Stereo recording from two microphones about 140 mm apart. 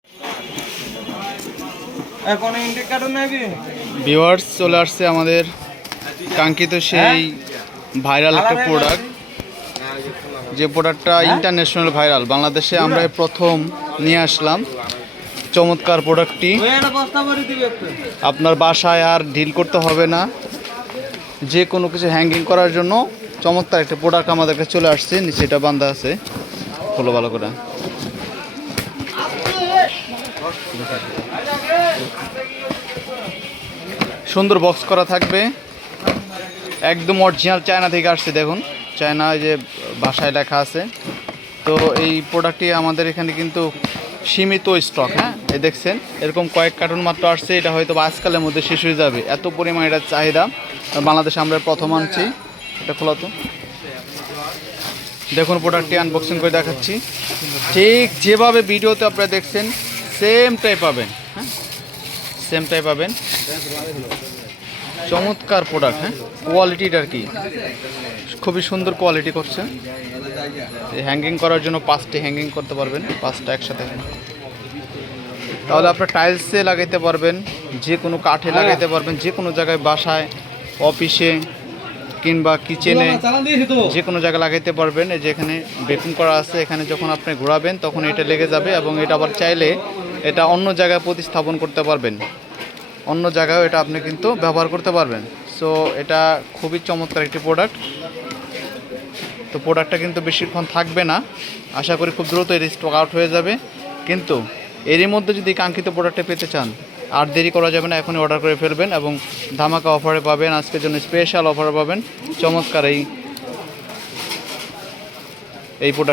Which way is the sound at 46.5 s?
5° right (ahead or behind).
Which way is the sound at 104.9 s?
5° right (ahead or behind).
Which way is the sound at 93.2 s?
5° right (ahead or behind).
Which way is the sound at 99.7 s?
10° right (ahead or behind).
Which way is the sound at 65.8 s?
Centre (ahead or behind).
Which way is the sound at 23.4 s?
30° right (ahead or behind).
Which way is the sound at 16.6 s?
35° right (ahead or behind).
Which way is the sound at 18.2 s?
10° right (ahead or behind).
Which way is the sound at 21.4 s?
10° right (ahead or behind).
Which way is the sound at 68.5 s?
10° right (ahead or behind).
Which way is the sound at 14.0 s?
15° right (ahead or behind).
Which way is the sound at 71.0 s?
10° right (ahead or behind).